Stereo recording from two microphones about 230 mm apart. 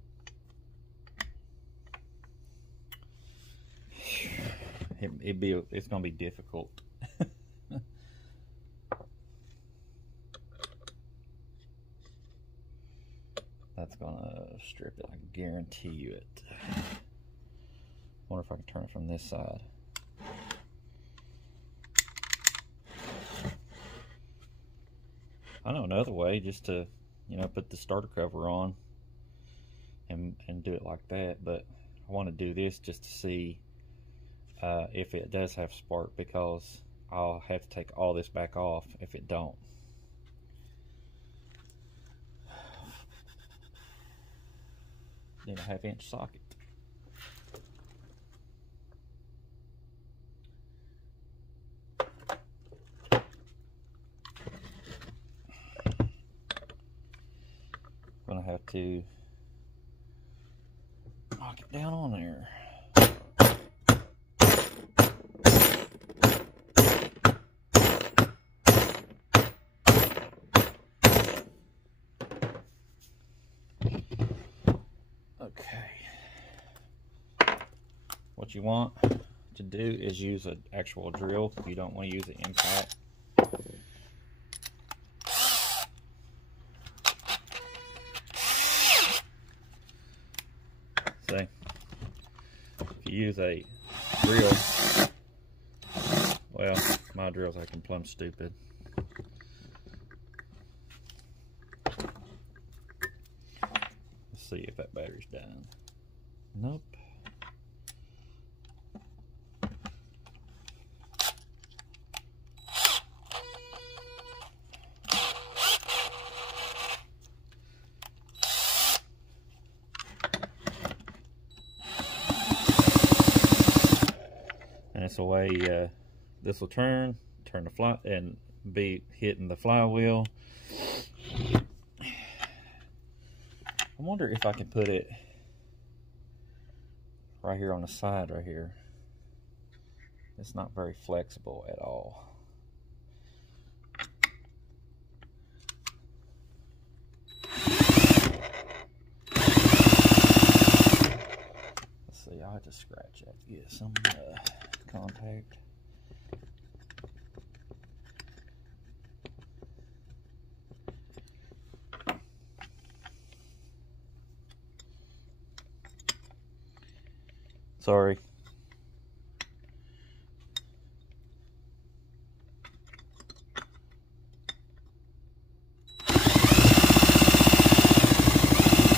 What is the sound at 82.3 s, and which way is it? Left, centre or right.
Speech, centre.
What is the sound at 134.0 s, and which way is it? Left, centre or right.
Mechanisms, right.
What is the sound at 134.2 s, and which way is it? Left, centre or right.
Speech, right.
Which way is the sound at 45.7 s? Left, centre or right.
Right.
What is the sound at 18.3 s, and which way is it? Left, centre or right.
Speech, right.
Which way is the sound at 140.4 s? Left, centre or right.
Centre.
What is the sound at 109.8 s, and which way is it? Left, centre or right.
Camera, centre.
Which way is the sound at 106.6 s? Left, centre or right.
Right.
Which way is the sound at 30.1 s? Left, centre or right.
Right.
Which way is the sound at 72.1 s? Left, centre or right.
Centre.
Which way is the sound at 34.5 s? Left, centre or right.
Right.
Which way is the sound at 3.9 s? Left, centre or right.
Right.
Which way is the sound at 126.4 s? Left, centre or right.
Right.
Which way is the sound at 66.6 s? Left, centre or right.
Centre.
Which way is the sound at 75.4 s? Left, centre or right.
Centre.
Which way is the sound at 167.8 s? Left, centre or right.
Centre.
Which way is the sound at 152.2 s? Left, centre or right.
Right.